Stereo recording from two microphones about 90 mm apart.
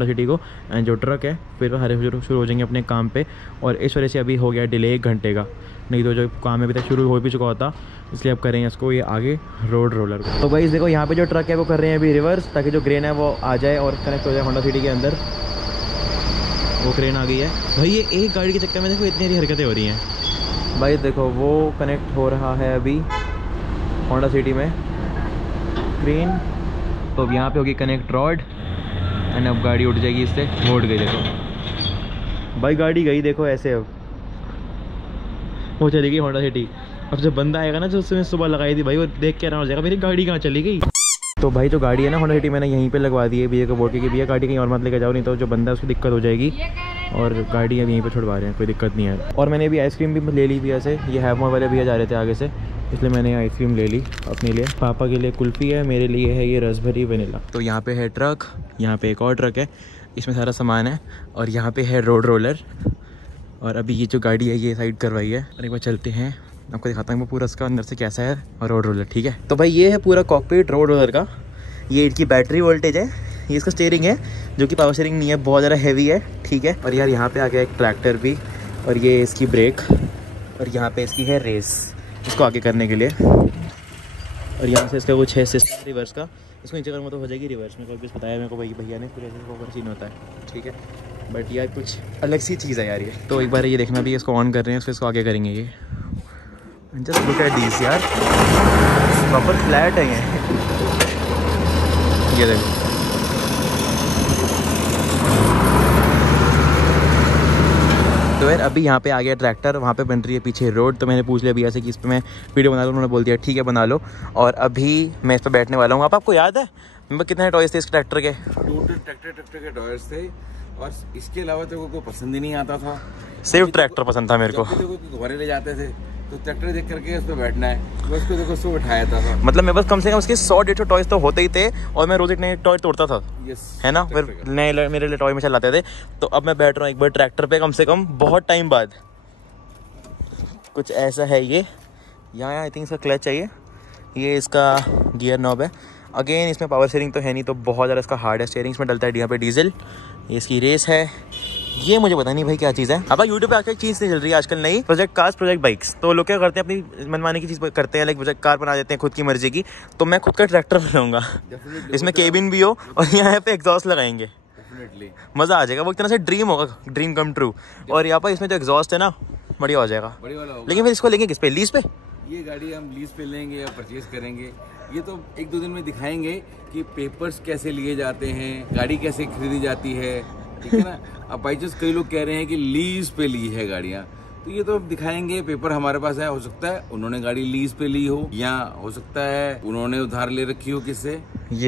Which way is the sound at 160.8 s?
75° left (ahead or behind).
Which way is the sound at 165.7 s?
40° left (ahead or behind).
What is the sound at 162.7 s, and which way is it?
Speech, 35° left (ahead or behind).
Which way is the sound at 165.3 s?
50° left (ahead or behind).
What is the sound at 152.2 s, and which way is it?
Speech, 40° left (ahead or behind).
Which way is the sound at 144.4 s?
60° left (ahead or behind).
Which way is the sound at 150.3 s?
90° left.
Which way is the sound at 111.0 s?
55° left (ahead or behind).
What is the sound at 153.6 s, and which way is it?
Speech, 40° left (ahead or behind).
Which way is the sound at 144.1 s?
35° left (ahead or behind).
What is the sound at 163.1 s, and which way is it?
Speech, 45° left (ahead or behind).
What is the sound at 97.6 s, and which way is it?
Speech, 5° left (ahead or behind).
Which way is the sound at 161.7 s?
45° left (ahead or behind).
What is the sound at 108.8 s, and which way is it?
Speech, 50° left (ahead or behind).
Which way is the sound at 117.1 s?
60° left (ahead or behind).